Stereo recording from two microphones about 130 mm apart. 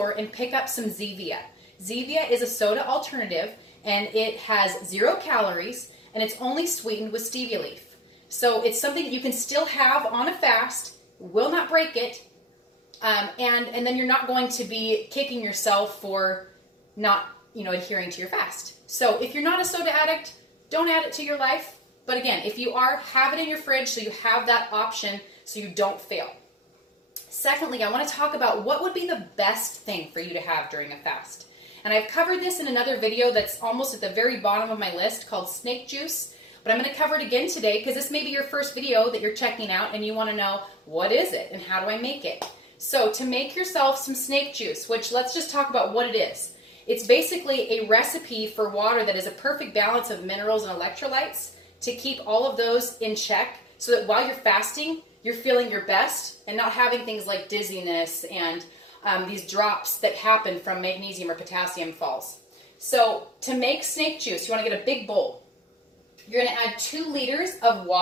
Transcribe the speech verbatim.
and pick up some Zevia. Zevia is a soda alternative, and it has zero calories, and it's only sweetened with stevia leaf. So it's something that you can still have on a fast, will not break it, um, and, and then you're not going to be kicking yourself for not, you know, adhering to your fast. So if you're not a soda addict, don't add it to your life. But again, if you are, have it in your fridge so you have that option so you don't fail. Secondly, I want to talk about what would be the best thing for you to have during a fast. And I've covered this in another video that's almost at the very bottom of my list called snake juice. But I'm going to cover it again today because this may be your first video that you're checking out and you want to know what is it and how do I make it. So to make yourself some snake juice, which let's just talk about what it is. It's basically a recipe for water that is a perfect balance of minerals and electrolytes to keep all of those in check so that while you're fasting, you're feeling your best and not having things like dizziness and um, these drops that happen from magnesium or potassium falls. So to make snake juice, you want to get a big bowl. You're going to add two liters of water.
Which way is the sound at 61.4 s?
60° left (ahead or behind).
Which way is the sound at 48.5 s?
40° left (ahead or behind).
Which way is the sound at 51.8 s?
60° left (ahead or behind).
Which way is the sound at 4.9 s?
50° left (ahead or behind).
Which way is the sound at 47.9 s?
55° left (ahead or behind).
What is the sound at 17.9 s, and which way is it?
A woman's voice, 45° left (ahead or behind).